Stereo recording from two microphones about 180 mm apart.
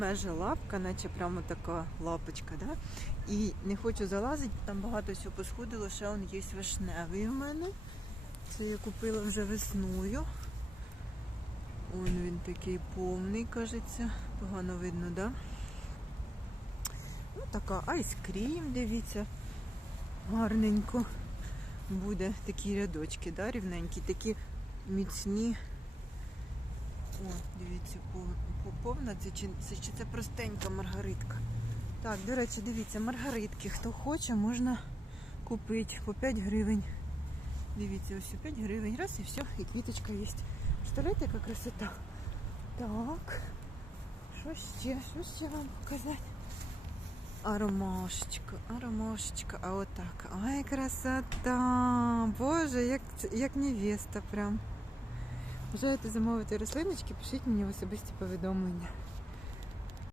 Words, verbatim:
Межа лапка, наче прямо така лапочка, да? І не хочу залазити, там багато всього посходило, ще он є вишневий у мене. Це я купила вже весною. Ось він такий повний, кажеться, погано видно, да? Ну, така айскрім, дивіться, гарненько буде, такі рядочки, да, рівненькі, такі міцні. О, дивіться, повна, це чи це, чи це простенька маргаритка. Так, до речі, дивіться, маргаритки, хто хоче, можна купити по п'ять гривень. Дивіться, ось п'ять гривень, раз і все, і квіточка є. Представляєте, яка красота? Так, що ще, що ще вам показати? А ромашечка, а ромашечка, а отак. Ай, красота! Боже, як, як невеста прям. Бажаєте замовити рослиночки, пишіть мені в особисті повідомлення.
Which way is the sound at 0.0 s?
10° right (ahead or behind).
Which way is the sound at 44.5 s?
15° left (ahead or behind).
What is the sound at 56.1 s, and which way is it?
Speech, 5° left (ahead or behind).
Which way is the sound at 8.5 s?
20° left (ahead or behind).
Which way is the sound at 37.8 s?
10° right (ahead or behind).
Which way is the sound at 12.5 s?
10° right (ahead or behind).